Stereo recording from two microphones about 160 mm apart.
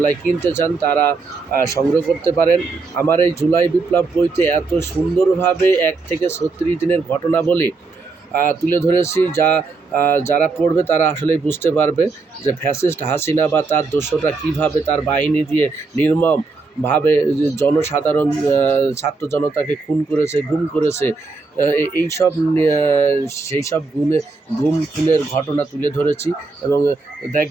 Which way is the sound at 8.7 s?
15° left (ahead or behind).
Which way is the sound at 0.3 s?
15° left (ahead or behind).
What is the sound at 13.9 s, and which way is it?
Speech, 15° left (ahead or behind).